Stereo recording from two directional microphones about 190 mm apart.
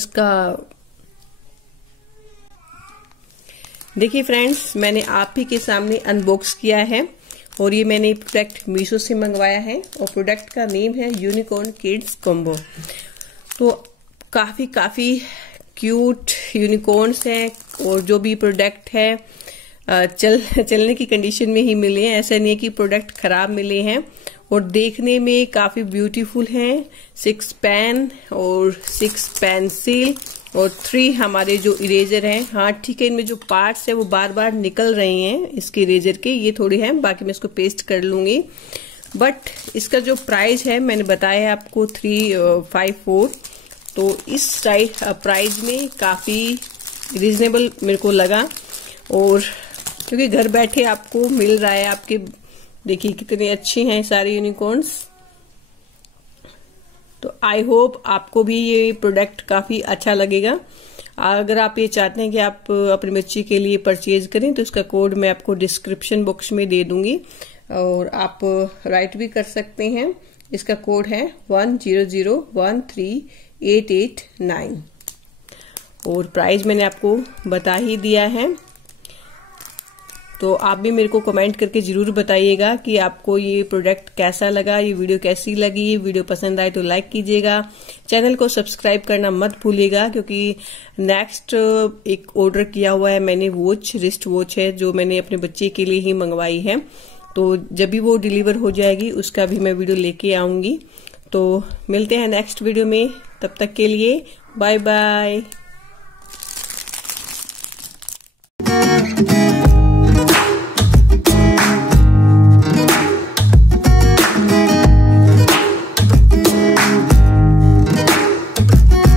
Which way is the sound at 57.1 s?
30° left (ahead or behind).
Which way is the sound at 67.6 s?
55° left (ahead or behind).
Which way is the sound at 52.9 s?
35° left (ahead or behind).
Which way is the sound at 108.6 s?
Centre (ahead or behind).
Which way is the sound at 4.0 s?
40° left (ahead or behind).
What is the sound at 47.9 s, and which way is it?
Speech, 35° left (ahead or behind).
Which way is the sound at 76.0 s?
35° left (ahead or behind).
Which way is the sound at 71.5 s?
50° left (ahead or behind).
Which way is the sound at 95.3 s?
35° left (ahead or behind).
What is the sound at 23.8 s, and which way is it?
Speech, 45° left (ahead or behind).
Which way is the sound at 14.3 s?
55° left (ahead or behind).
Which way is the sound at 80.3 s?
30° left (ahead or behind).